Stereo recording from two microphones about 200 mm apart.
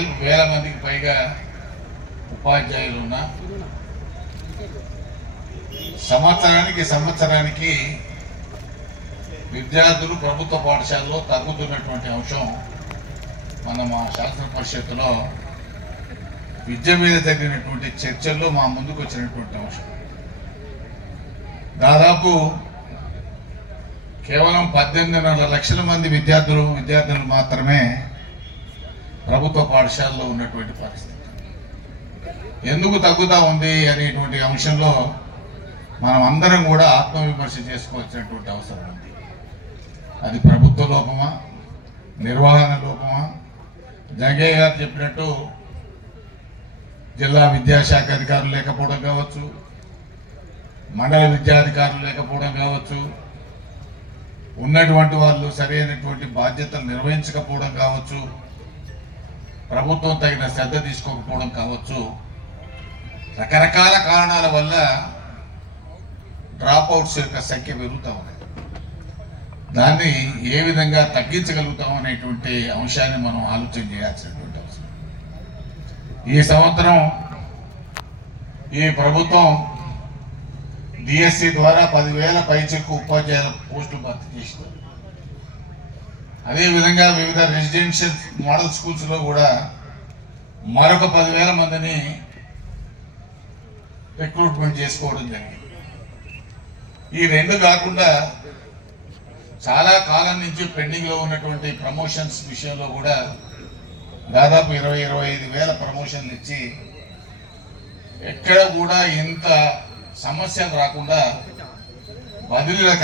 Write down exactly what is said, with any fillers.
వేల మందికి పైగా ఉపాధ్యాయులు ఉన్నా సంవత్సరానికి సంవత్సరానికి విద్యార్థులు ప్రభుత్వ పాఠశాలలో తగ్గుతున్నటువంటి అంశం మన మా శాసన పరిషత్తులో విద్య మీద జరిగినటువంటి చర్చల్లో మా ముందుకు వచ్చినటువంటి అంశం. దాదాపు కేవలం పద్దెనిమిదిన్నర లక్షల మంది విద్యార్థులు విద్యార్థులు మాత్రమే ప్రభుత్వ పాఠశాలలో ఉన్నటువంటి పరిస్థితి. ఎందుకు తగ్గుతూ ఉంది అనేటువంటి అంశంలో మనం అందరం కూడా ఆత్మవిమర్శ చేసుకోవాల్సినటువంటి అవసరం ఉంది. అది ప్రభుత్వ లోపమా, నిర్వహణ లోపమా? జంగయ్య గారు చెప్పినట్టు జిల్లా విద్యాశాఖ అధికారులు లేకపోవడం కావచ్చు, మండల విద్యాధికారులు లేకపోవడం కావచ్చు, ఉన్నటువంటి వాళ్ళు సరైనటువంటి బాధ్యతలు నిర్వహించకపోవడం కావచ్చు, ప్రభుత్వం తగిన శ్రద్ధ తీసుకోకపోవడం కావచ్చు, రకరకాల కారణాల వల్ల డ్రాప్ అవుట్స్ యొక్క సంఖ్య పెరుగుతూ ఉంది. దాన్ని ఏ విధంగా తగ్గించగలుగుతాం అనేటువంటి అంశాన్ని మనం ఆలోచన చేయాల్సినటువంటి అవసరం. ఈ సంవత్సరం ఈ ప్రభుత్వం డిఎస్సి ద్వారా పదివేల పైచిలకు ఉపాధ్యాయుల పోస్టులు భర్తీ చేస్తారు. అదేవిధంగా వివిధ రెసిడెన్షియల్ మోడల్ స్కూల్స్లో కూడా మరొక పదివేల మందిని రిక్రూట్మెంట్ చేసుకోవడం జరిగింది. ఈ రెండు కాకుండా చాలా కాలం నుంచి పెండింగ్లో ఉన్నటువంటి ప్రమోషన్స్ విషయంలో కూడా దాదాపు ఇరవై ఇరవై ఐదు వేల ప్రమోషన్లు ఇచ్చి ఎక్కడ కూడా ఇంత సమస్యలు రాకుండా బదిలీల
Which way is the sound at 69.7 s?
55° right (ahead or behind).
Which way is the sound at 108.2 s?
55° right (ahead or behind).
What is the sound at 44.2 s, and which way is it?
A man's voice, 55° right (ahead or behind).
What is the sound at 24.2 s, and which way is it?
A man's voice, 55° right (ahead or behind).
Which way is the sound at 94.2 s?
50° right (ahead or behind).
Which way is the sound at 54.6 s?
55° right (ahead or behind).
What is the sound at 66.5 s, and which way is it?
A man's voice, 55° right (ahead or behind).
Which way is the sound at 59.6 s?
55° right (ahead or behind).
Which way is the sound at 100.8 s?
50° right (ahead or behind).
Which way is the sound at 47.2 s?
55° right (ahead or behind).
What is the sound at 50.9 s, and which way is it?
A man's voice, 55° right (ahead or behind).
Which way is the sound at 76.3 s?
55° right (ahead or behind).